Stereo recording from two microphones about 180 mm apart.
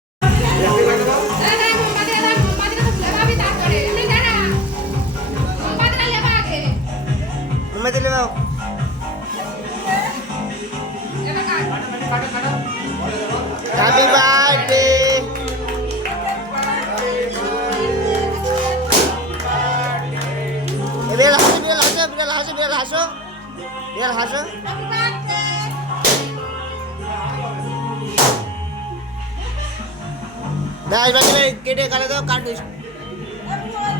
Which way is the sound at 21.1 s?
20° right (ahead or behind).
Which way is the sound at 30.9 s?
25° right (ahead or behind).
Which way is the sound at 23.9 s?
25° right (ahead or behind).